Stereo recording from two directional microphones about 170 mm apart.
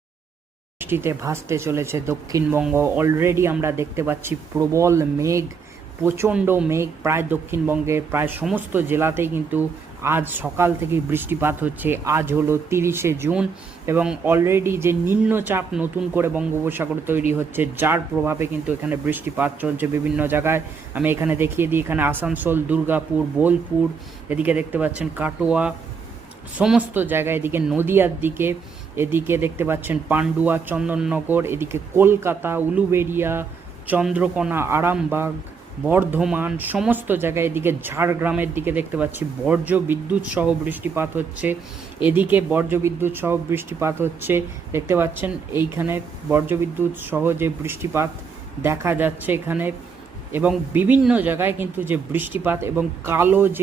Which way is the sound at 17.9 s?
15° right (ahead or behind).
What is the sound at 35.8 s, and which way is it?
Speech, 10° right (ahead or behind).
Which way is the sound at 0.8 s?
15° right (ahead or behind).